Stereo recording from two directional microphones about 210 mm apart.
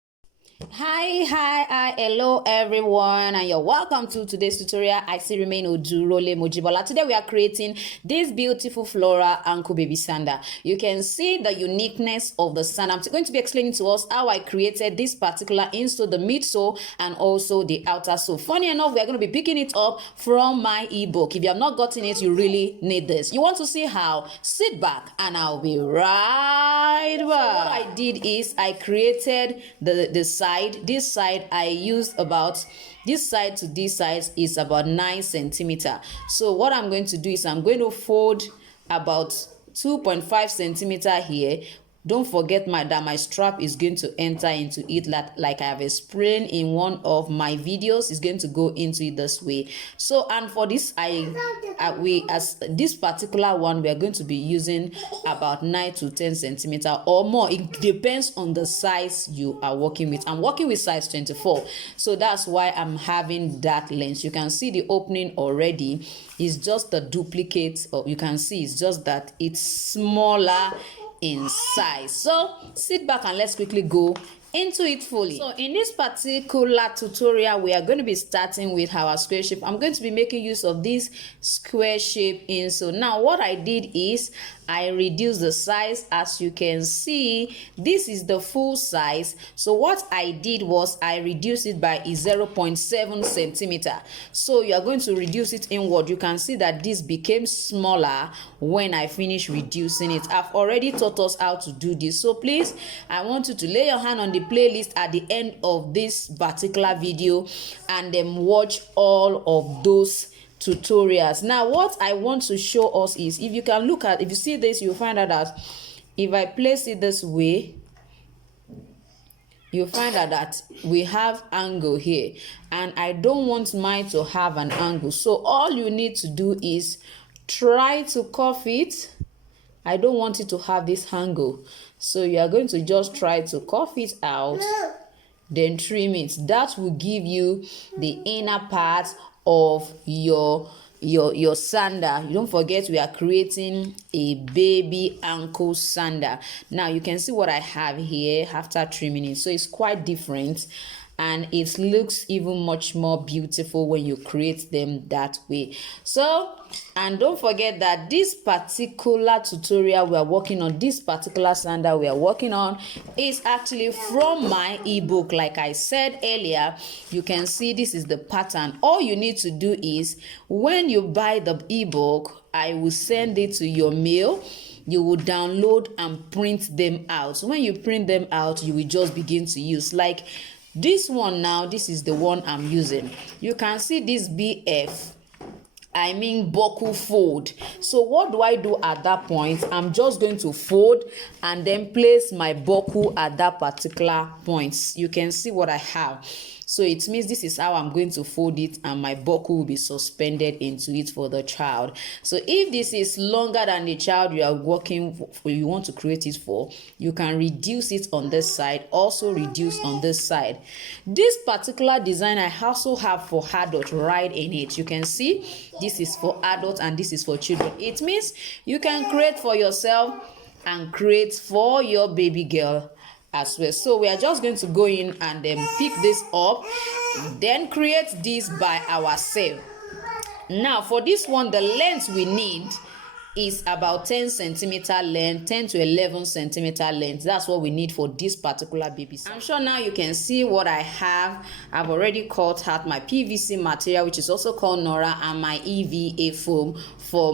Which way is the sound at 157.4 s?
30° right (ahead or behind).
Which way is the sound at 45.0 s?
30° right (ahead or behind).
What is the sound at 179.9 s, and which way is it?
Speech, 35° right (ahead or behind).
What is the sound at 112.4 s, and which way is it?
Speech, 25° right (ahead or behind).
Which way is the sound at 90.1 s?
35° right (ahead or behind).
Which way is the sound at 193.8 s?
30° right (ahead or behind).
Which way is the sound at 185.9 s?
35° right (ahead or behind).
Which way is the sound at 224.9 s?
30° right (ahead or behind).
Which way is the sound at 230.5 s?
30° right (ahead or behind).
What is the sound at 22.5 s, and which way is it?
A woman's voice, 30° right (ahead or behind).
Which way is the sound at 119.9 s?
30° right (ahead or behind).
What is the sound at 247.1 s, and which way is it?
Music, 30° right (ahead or behind).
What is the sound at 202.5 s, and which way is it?
A woman's voice, 30° right (ahead or behind).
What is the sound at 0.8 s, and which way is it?
Speech, 25° right (ahead or behind).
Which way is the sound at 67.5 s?
30° right (ahead or behind).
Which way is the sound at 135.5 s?
25° right (ahead or behind).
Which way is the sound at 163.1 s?
30° right (ahead or behind).